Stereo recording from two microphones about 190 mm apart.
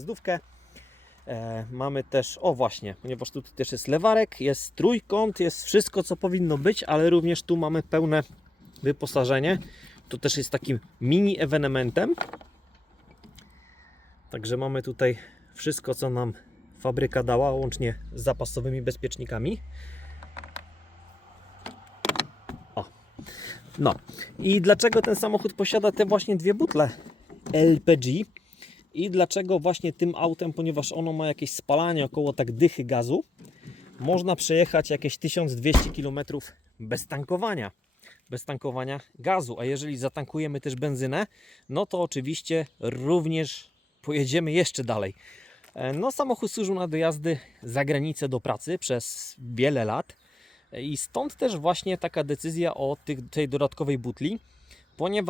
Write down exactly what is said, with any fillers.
Zdówkę. E, mamy też, o właśnie, ponieważ tu też jest lewarek, jest trójkąt, jest wszystko co powinno być, ale również tu mamy pełne wyposażenie. To też jest takim mini ewenementem. Także mamy tutaj wszystko co nam fabryka dała, łącznie z zapasowymi bezpiecznikami. O. No i dlaczego ten samochód posiada te właśnie dwie butle L P G? I dlaczego właśnie tym autem, ponieważ ono ma jakieś spalanie około tak dychy gazu, można przejechać jakieś tysiąc dwieście kilometrów bez tankowania, bez tankowania gazu. A jeżeli zatankujemy też benzynę, no to oczywiście również pojedziemy jeszcze dalej. No, samochód służył na dojazdy za granicę do pracy przez wiele lat i stąd też właśnie taka decyzja o tych, tej dodatkowej butli, ponieważ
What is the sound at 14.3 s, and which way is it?
Speech, 10° left (ahead or behind).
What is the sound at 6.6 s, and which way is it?
Speech, 5° left (ahead or behind).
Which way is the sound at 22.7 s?
15° left (ahead or behind).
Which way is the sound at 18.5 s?
5° left (ahead or behind).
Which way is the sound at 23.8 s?
20° left (ahead or behind).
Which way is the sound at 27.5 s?
30° left (ahead or behind).